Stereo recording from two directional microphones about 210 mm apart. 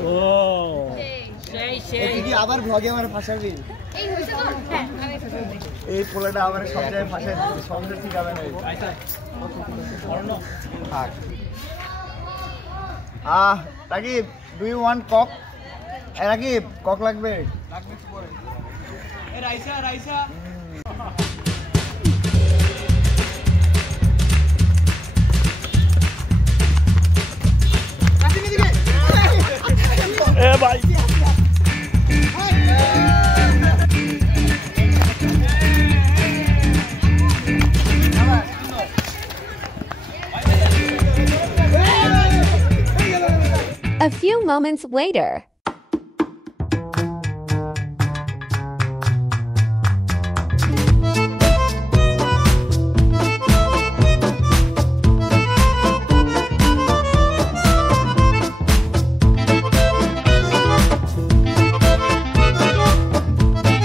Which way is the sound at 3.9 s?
50° left (ahead or behind).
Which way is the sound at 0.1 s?
55° left (ahead or behind).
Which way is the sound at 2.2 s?
30° right (ahead or behind).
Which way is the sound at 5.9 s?
10° left (ahead or behind).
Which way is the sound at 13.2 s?
5° left (ahead or behind).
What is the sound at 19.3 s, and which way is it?
Speech, 40° left (ahead or behind).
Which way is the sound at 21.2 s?
Centre (ahead or behind).